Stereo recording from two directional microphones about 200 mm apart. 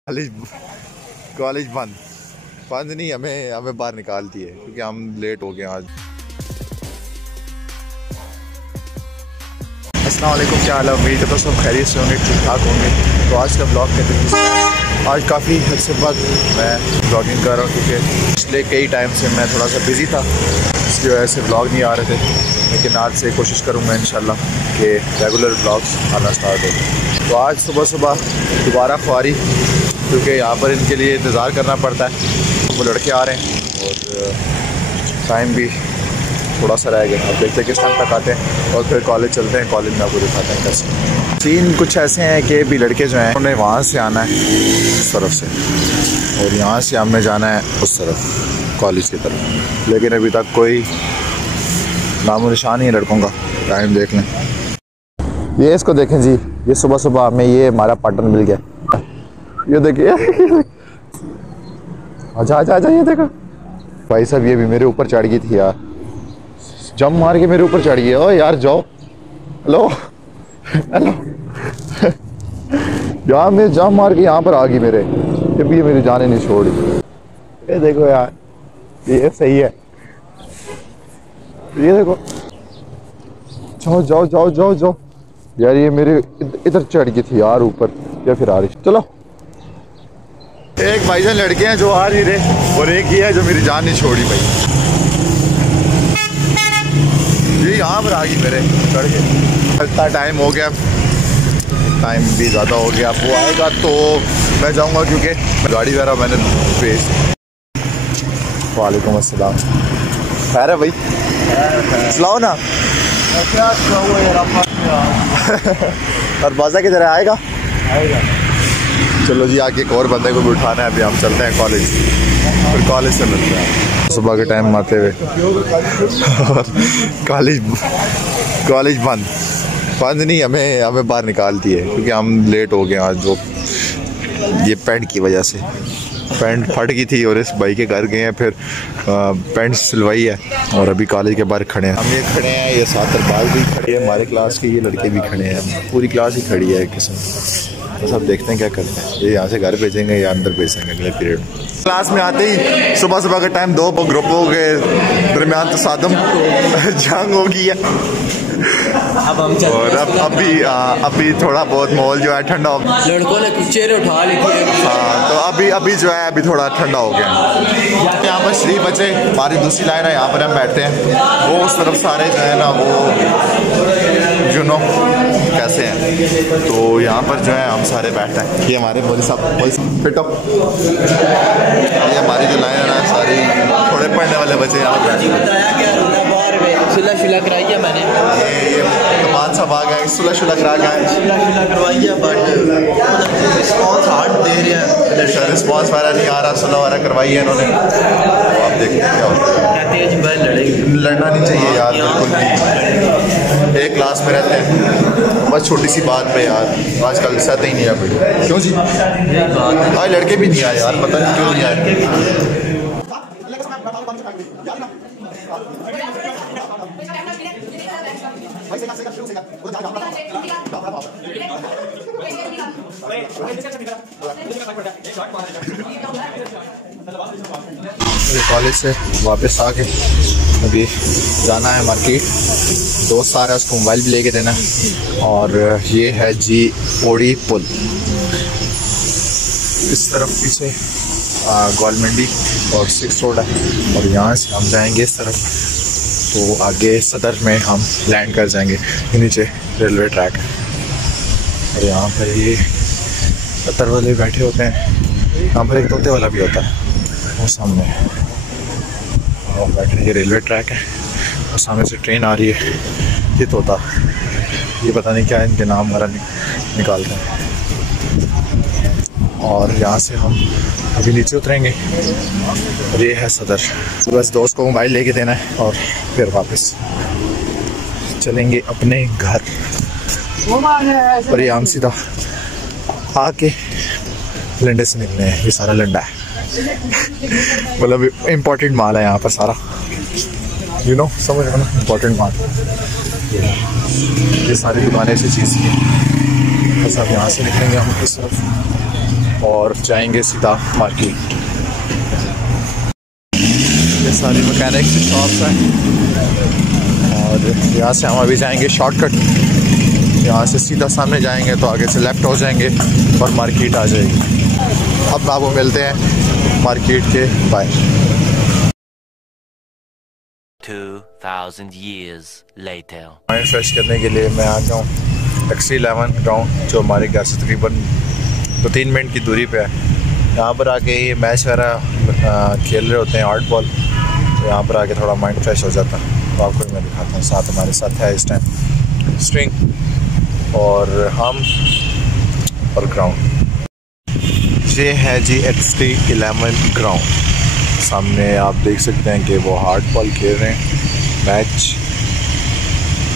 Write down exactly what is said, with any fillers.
College college बंद बंद नहीं, हमें हमें बाहर निकाल दिए क्योंकि हम लेट हो गए आज। अस्सलाम वालेकुम, क्या हाल है? उम्मीद है तो सब खैरियत से होंगे, ठीक ठाक होंगे। तो आज का ब्लॉग कहते हैं, आज काफ़ी अर्से बाद मैं ब्लॉगिंग कर रहा हूँ क्योंकि पिछले कई टाइम से मैं थोड़ा सा बिज़ी था, इसकी वजह से ब्लॉग नहीं आ रहे थे। लेकिन आज से कोशिश करूँगा इंशाल्लाह कि रेगुलर ब्लॉग्स आना स्टार्ट हो। तो आज सुबह सुबह दोबारा ख्वारी, क्योंकि यहाँ पर इनके लिए इंतज़ार करना पड़ता है। वो लड़के आ रहे हैं और टाइम भी थोड़ा सा रह गया, अब देखते हैं किस टाइम तक आते हैं और फिर कॉलेज चलते हैं। कॉलेज में आपको दिखाते हैं कैसे। सीन कुछ ऐसे हैं कि भी लड़के जो हैं उन्हें वहाँ से आना है इस तरफ से और यहाँ से हमें जाना है उस तरफ कॉलेज की तरफ, लेकिन अभी तक कोई नामो निशान नहीं है लड़कों का। टाइम देख लें, ये इसको देखें जी, ये सुबह सुबह हमें ये हमारा पार्टनर मिल गया। ये देखिए, आजा आजा आजा, ये देखो भाई साहब, ये भी मेरे ऊपर चढ़ गई थी यार, जंप मार के मेरे ऊपर चढ़ गई। ओ यार जाओ, हेलो हेलो यार, मैं जंप मार के यहाँ पर आ गई मेरे, जब भी ये मेरी जाने नहीं छोड़ी। ये देखो यार, ये सही है, ये देखो, जाओ जाओ जाओ जाओ जाओ यार, ये मेरे इधर चढ़ गई थी यार ऊपर, या फिर आ रही। चलो, एक भाईजान लड़के हैं जो आ नहीं रहे और एक ही है जो मेरी जान नहीं छोड़ी भाई। ये यहाँ पर आ गई मेरे चढ़ के। इतना टाइम हो गया, टाइम भी ज़्यादा हो गया। वो आएगा तो मैं जाऊँगा क्योंकि गाड़ी वगैरह मैंने भेज। वालेकुम अस्सलाम, खैर है भाई, चलाओ ना। क्या और बाजा किधर आएगा? आएगा। चलो जी, आगे एक और बंदे को भी उठाना है। अभी हम चलते हैं कॉलेज, फिर कॉलेज से मिलते हैं सुबह के टाइम आते हुए। कॉलेज कॉलेज बंद बंद नहीं, हमें हमें बाहर निकाल दिए क्योंकि हम लेट हो गए आज। जो ये पैंट की वजह से पैंट फट गई थी और इस भाई के घर गए हैं, फिर पैंट सिलवाई है और अभी कॉलेज के बाहर खड़े हैं। हम ये खड़े हैं, ये सातर बाग भी खड़े हैं, हमारे क्लास के ये लड़के भी खड़े हैं, पूरी क्लास ही खड़ी है एक किस्म। तो सब देखते हैं क्या करते हैं, ये यहाँ से घर भेजेंगे या अंदर भेजेंगे अगले पीरियड में। क्लास में आते ही सुबह सुबह का टाइम, दो ग्रुपों के दरमियान तसादम जंग हो गई है अब हम और अब अभी आ, अभी थोड़ा बहुत माहौल जो है ठंडा हो गया। लड़कों ने चेहरे उठा लिए थे, हाँ, तो अभी अभी जो है अभी थोड़ा ठंडा हो गया। यहाँ पर श्री बच्चे, हमारी दूसरी लाइन है, यहाँ पर हम बैठते हैं। वो उस तरफ सारे जो है ना वो यू नो कैसे हैं, तो यहाँ पर जो है हम सारे बैठ ये हमारे मौलवी साहब फिटो, ये हमारी जो लाइन है ना सारी थोड़े पढ़ने वाले बच्चे यहाँ पर सुलह शुला कराई है मैंने। ये ये कमान साहब आ गए, सुलह शुला करा गए, सुलह शुला करवाई है, बट रिस्पॉन्स हार्ड दे रहे हैं, रिस्पॉन्स वाला नहीं आ रहा। सुलह वाला करवाई है इन्होंने, तो आप देखते हैं क्या होता है। लड़ना नहीं चाहिए यार, बिल्कुल नहीं। एक क्लास में रहते हैं, बस छोटी सी बात पे यार आजकल सहते ही नहीं है कोई। क्यों जी? आज लड़के भी नहीं आए यार, पता नहीं क्यों नहीं आए। कॉलेज से वापस आके अभी जाना है मार्केट, दोस्त आ रहा है, उसको मोबाइल भी लेके देना। और ये है जी ओड़ी पुल, इस तरफ पीछे गोल मंडी और सिक्स रोड है, और यहाँ से हम जाएंगे इस तरफ, तो आगे सदर में हम लैंड कर जाएंगे। नीचे रेलवे ट्रैक है, और यहाँ पर ये सत्तर वाले बैठे होते हैं, यहाँ पर एक तोते वाला भी होता है वो सामने है, और बैठे। ये रेलवे ट्रैक है, और सामने से ट्रेन आ रही है। ये तोता, ये पता नहीं क्या इनके नाम वगैरह निकालते हैं। और यहाँ से हम अभी नीचे उतरेंगे, और ये है सदर। बस दोस्त को मोबाइल लेके देना है, और फिर वापस चलेंगे अपने घर। और ये हम सीधा आके लंडे से निकले हैं। ये सारा लंडा है, मतलब इम्पोर्टेंट माल है यहाँ पर सारा, यू नो, समझ रहे हो ना, इम्पोर्टेंट माल। ये सारी दुकानें ऐसी चीज़ की हैं। बस अब यहाँ से निकलेंगे हम इस तरफ और जाएंगे सीधा मार्केट। ये सारी मैकेनिक की शॉप्स हैं, और यहाँ से हम अभी जाएंगे शॉर्टकट। यहाँ से सीधा सामने जाएंगे तो आगे से लेफ़्ट हो जाएंगे और मार्केट आ जाएगी। अब आपको मिलते हैं मार्केट के बाहर। two thousand years later mind fresh करने के लिए मैं आ गया हूँ टैक्सी इलेवन ग्राउंड, जो हमारे घर से तकरीबन दो तीन मिनट की दूरी पे है। यहाँ पर आके ये मैच वगैरह खेल रहे होते हैं, हार्ड बॉल, तो यहाँ पर आके थोड़ा माइंड फ्रेश हो जाता है। तो आपको मैं दिखाता हूँ, साथ हमारे साथ है इस टाइम स्ट्रिंग और हम और ग्राउंड। ये है जी टैक्सी इलेवन ग्राउंड। सामने आप देख सकते हैं कि वो हार्ड बॉल खेल रहे हैं मैच।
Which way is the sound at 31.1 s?
5° right (ahead or behind).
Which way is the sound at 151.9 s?
10° left (ahead or behind).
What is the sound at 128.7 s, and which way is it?
Speech, 15° left (ahead or behind).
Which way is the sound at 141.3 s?
5° left (ahead or behind).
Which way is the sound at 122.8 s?
10° left (ahead or behind).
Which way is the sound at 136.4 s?
Centre (ahead or behind).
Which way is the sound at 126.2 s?
15° left (ahead or behind).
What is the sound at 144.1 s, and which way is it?
Speech, 25° left (ahead or behind).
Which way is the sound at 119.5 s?
25° left (ahead or behind).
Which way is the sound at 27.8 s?
Centre (ahead or behind).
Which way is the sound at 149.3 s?
5° right (ahead or behind).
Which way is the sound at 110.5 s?
10° right (ahead or behind).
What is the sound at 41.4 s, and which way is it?
Speech, 15° left (ahead or behind).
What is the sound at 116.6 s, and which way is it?
Speech, 10° left (ahead or behind).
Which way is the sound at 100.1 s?
5° right (ahead or behind).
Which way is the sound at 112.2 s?
10° left (ahead or behind).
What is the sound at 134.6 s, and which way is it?
Speech, 10° left (ahead or behind).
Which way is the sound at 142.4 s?
35° right (ahead or behind).